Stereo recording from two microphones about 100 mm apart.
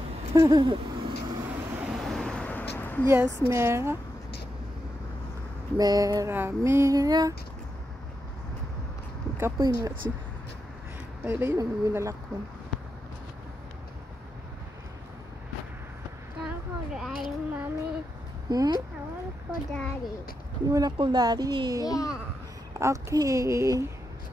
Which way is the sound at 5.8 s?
40° right (ahead or behind).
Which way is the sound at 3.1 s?
30° right (ahead or behind).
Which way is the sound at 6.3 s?
25° right (ahead or behind).